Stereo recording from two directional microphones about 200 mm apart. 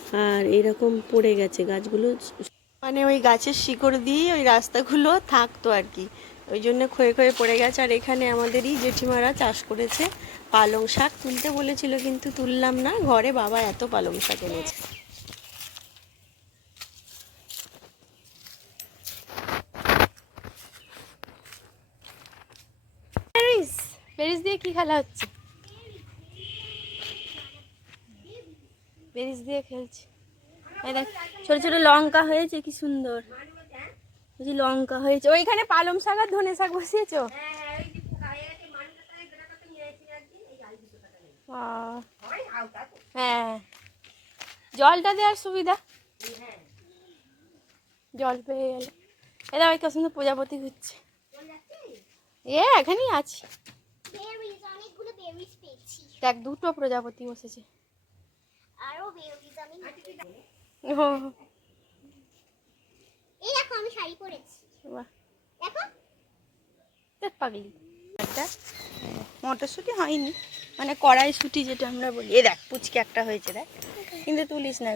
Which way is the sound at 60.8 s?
5° left (ahead or behind).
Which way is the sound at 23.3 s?
Centre (ahead or behind).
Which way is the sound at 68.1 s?
Centre (ahead or behind).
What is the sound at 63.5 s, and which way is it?
A child's voice, 15° left (ahead or behind).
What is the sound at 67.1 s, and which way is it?
A child's voice, 10° left (ahead or behind).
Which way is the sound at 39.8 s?
55° right (ahead or behind).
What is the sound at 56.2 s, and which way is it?
Speech, 5° left (ahead or behind).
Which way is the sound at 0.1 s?
35° left (ahead or behind).